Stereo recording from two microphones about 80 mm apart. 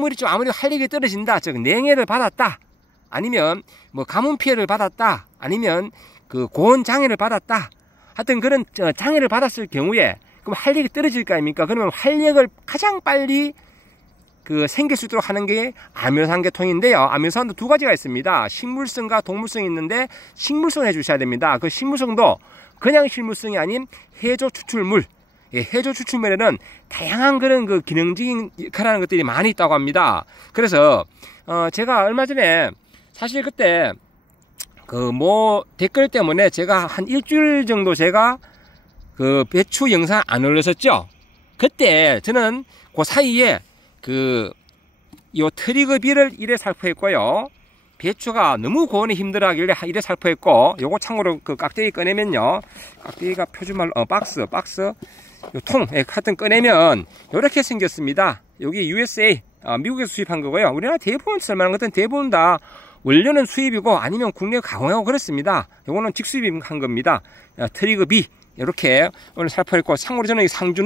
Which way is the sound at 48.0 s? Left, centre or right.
Centre.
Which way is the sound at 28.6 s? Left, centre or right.
Left.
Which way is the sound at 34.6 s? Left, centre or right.
Left.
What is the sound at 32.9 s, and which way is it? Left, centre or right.
Speech, left.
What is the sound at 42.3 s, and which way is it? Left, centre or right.
Speech, left.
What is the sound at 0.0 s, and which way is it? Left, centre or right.
Speech, left.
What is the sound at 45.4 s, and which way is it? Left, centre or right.
Speech, left.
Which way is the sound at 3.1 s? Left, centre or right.
Left.